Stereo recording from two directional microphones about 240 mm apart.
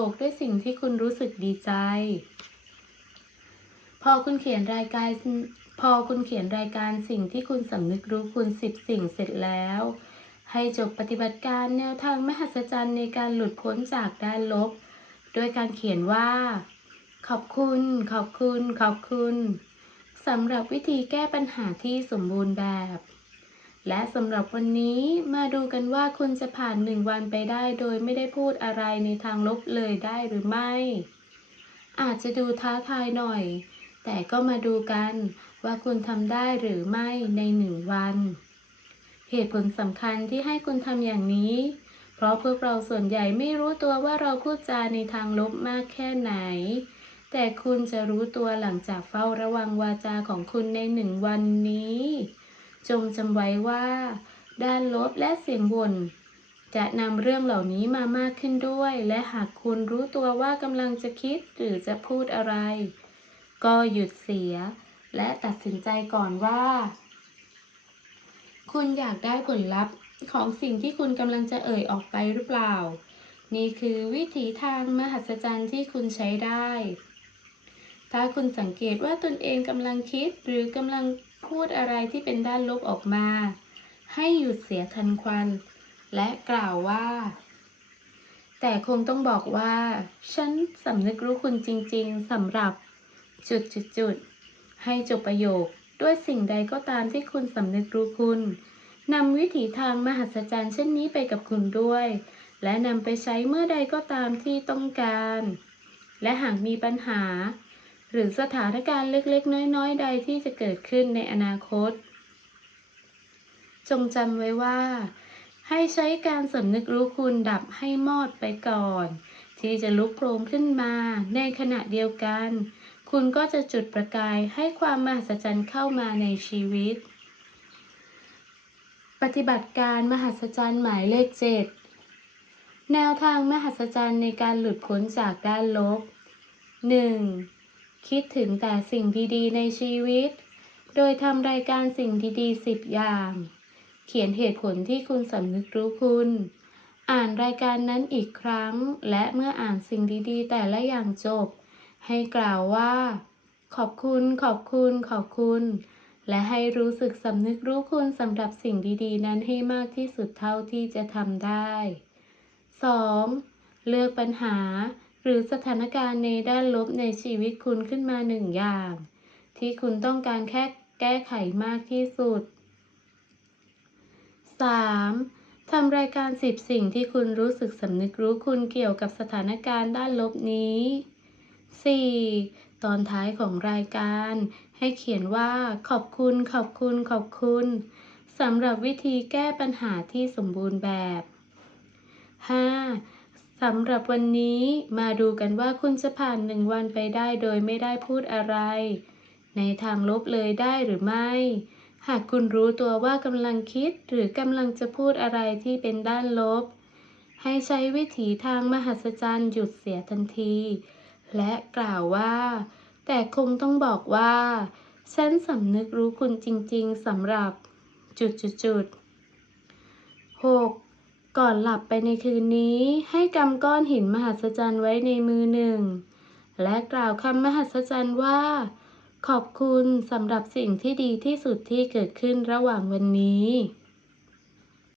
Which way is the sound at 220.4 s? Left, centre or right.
Centre.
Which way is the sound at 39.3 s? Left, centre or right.
Centre.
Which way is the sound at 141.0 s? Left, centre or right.
Centre.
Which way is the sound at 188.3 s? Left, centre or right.
Centre.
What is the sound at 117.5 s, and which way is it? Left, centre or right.
A woman's voice, centre.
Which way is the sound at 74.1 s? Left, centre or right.
Centre.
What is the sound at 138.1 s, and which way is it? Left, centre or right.
A child's voice, centre.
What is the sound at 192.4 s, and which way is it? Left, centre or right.
A woman's voice, centre.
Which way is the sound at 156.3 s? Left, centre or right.
Centre.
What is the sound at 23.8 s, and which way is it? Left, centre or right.
Speech, centre.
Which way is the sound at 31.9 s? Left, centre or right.
Centre.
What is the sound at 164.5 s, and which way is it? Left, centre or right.
A woman's voice, centre.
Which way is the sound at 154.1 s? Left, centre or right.
Centre.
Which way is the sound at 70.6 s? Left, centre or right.
Centre.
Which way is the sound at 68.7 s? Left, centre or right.
Centre.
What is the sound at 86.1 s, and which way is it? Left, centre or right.
Speech, centre.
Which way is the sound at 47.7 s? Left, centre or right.
Centre.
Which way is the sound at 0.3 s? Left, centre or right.
Centre.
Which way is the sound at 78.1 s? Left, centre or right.
Centre.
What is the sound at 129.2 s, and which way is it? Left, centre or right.
A child's voice, centre.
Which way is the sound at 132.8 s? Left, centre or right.
Centre.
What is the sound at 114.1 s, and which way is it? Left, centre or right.
Speech, centre.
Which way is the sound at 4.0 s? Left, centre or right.
Centre.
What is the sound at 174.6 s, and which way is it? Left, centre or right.
A woman's voice, centre.